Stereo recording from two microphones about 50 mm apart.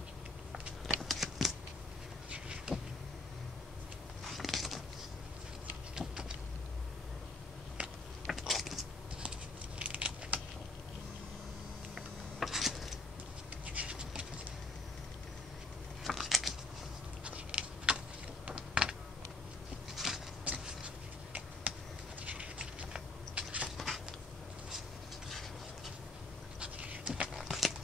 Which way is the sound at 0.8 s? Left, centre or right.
Centre.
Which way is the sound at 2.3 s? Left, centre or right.
Centre.